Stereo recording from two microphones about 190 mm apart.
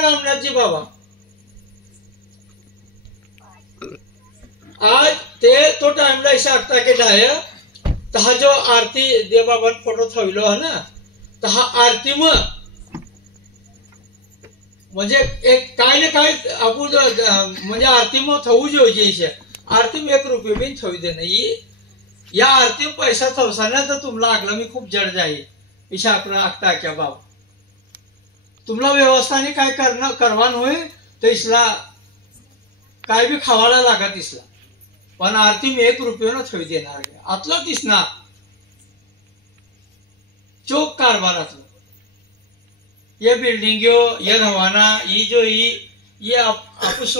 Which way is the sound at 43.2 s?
60° left (ahead or behind).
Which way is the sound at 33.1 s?
55° left (ahead or behind).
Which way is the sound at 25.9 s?
60° left (ahead or behind).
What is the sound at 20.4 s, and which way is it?
A man's voice, 60° left (ahead or behind).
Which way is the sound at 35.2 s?
55° left (ahead or behind).